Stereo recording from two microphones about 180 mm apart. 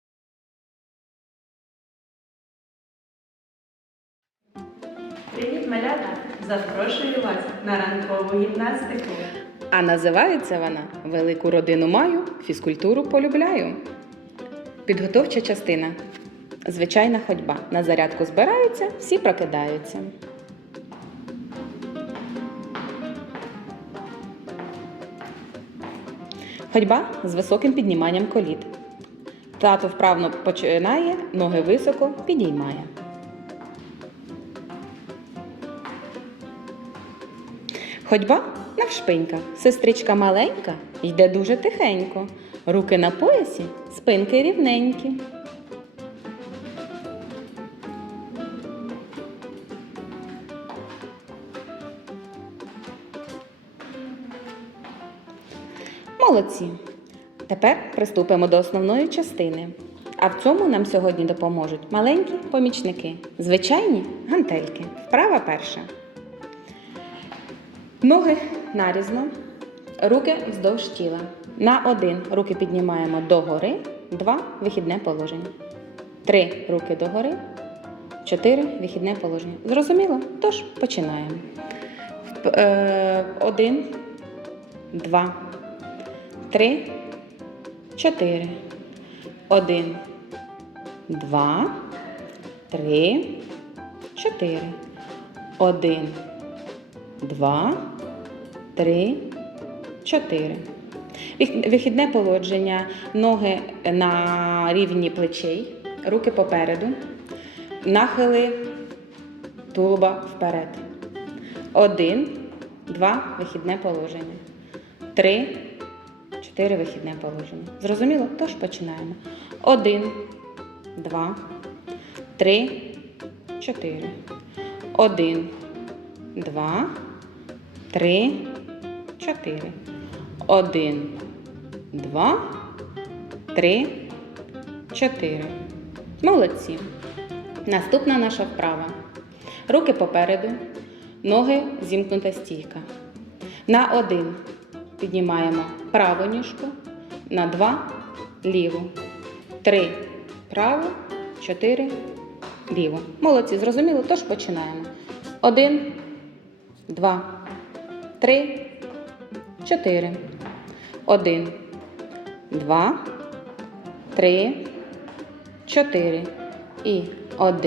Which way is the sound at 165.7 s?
30° right (ahead or behind).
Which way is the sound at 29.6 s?
40° right (ahead or behind).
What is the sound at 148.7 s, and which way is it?
Speech, centre (ahead or behind).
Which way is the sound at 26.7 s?
40° right (ahead or behind).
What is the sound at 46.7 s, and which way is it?
Music, centre (ahead or behind).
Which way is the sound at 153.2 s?
35° right (ahead or behind).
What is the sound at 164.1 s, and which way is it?
A woman's voice, 25° right (ahead or behind).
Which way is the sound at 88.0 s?
40° right (ahead or behind).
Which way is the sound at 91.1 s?
40° right (ahead or behind).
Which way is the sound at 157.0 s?
25° right (ahead or behind).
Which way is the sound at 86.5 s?
35° right (ahead or behind).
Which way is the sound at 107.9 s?
35° right (ahead or behind).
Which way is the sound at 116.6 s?
40° right (ahead or behind).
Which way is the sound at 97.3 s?
40° right (ahead or behind).